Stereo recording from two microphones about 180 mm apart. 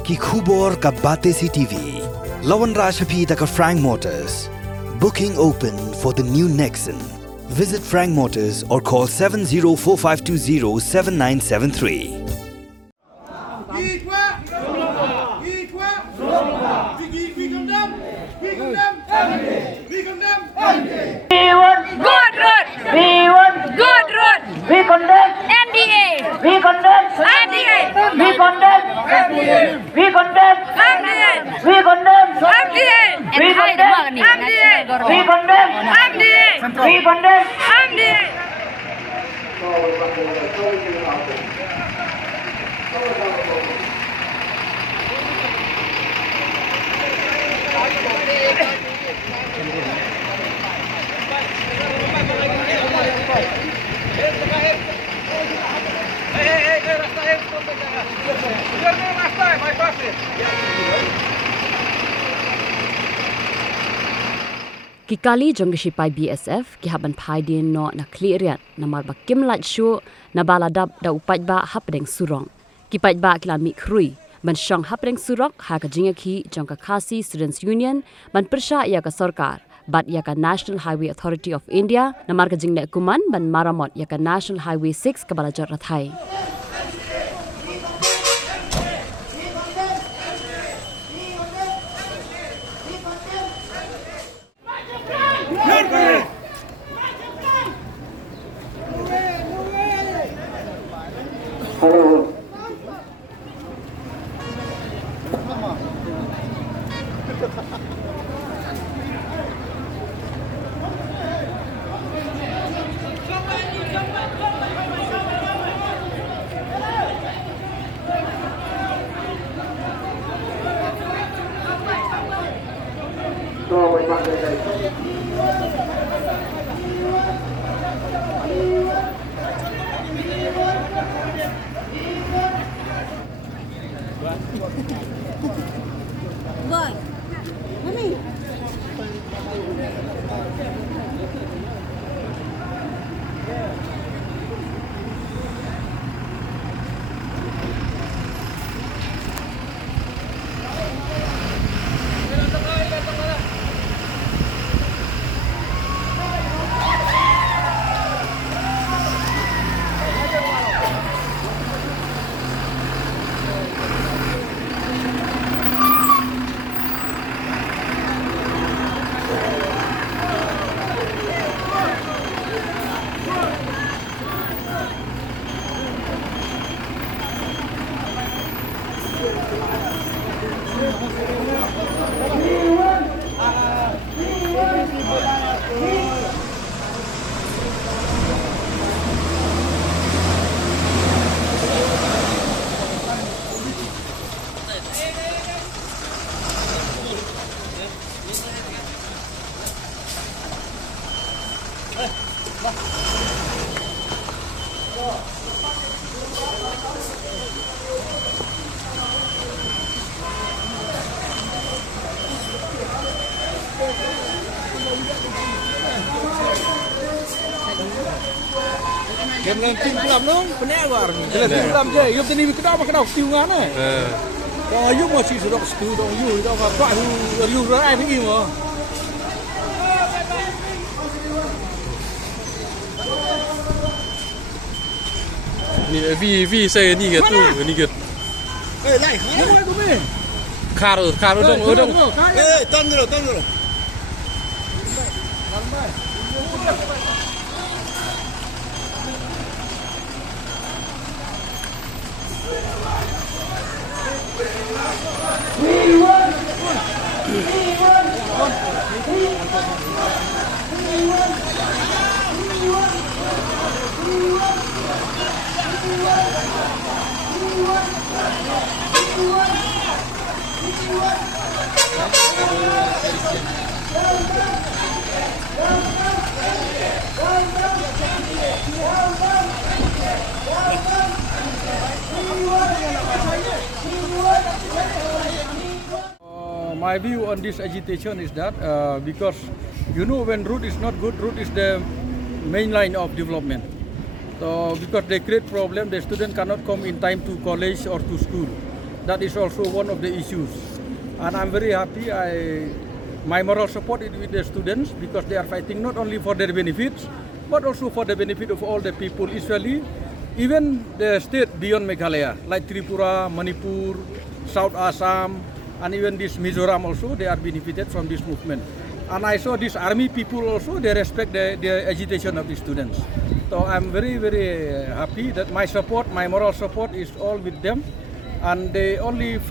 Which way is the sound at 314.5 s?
Centre (ahead or behind).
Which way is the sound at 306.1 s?
Centre (ahead or behind).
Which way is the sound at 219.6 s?
40° right (ahead or behind).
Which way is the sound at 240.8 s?
Centre (ahead or behind).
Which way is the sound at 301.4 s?
Centre (ahead or behind).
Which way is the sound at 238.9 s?
90° left.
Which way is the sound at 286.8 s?
Centre (ahead or behind).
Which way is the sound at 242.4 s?
90° left.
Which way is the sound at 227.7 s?
40° right (ahead or behind).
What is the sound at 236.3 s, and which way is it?
Speech, 5° right (ahead or behind).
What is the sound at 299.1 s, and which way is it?
A man's voice, centre (ahead or behind).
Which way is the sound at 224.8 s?
45° right (ahead or behind).